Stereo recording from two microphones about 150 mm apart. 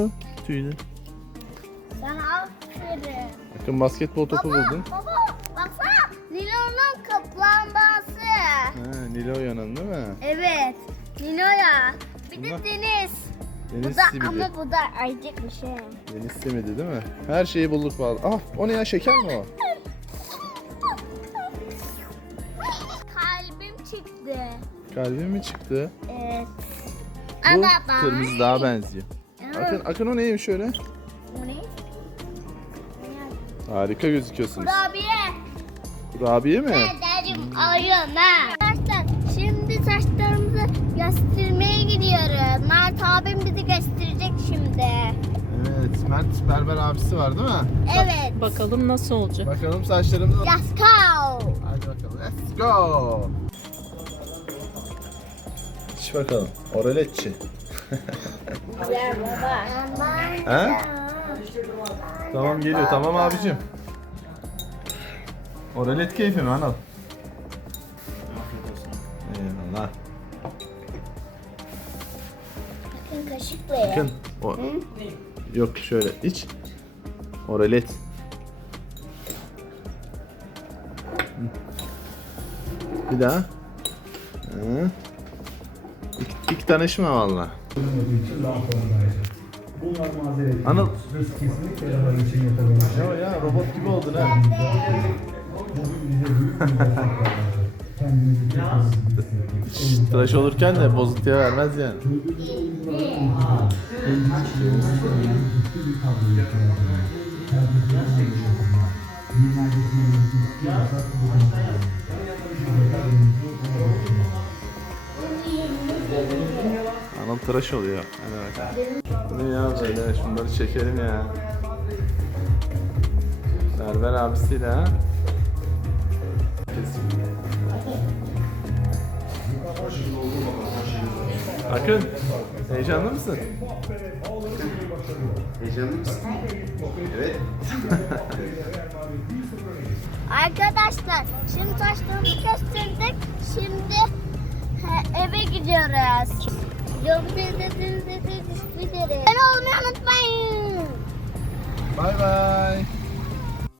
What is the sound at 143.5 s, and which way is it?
Speech, 25° right (ahead or behind).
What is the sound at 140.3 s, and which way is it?
Speech, 15° right (ahead or behind).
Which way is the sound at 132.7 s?
10° left (ahead or behind).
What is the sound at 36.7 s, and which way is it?
Children playing, 40° right (ahead or behind).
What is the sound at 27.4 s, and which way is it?
A child's voice, 70° right (ahead or behind).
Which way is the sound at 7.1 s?
Centre (ahead or behind).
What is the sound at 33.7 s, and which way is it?
Speech, centre (ahead or behind).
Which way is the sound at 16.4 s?
Centre (ahead or behind).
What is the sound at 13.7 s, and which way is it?
Speech, centre (ahead or behind).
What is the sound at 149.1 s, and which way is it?
A child's voice, 15° right (ahead or behind).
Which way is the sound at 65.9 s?
5° left (ahead or behind).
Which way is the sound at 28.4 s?
5° right (ahead or behind).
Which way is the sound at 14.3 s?
20° right (ahead or behind).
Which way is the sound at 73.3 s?
25° left (ahead or behind).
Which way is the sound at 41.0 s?
20° right (ahead or behind).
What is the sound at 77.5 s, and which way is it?
Speech, centre (ahead or behind).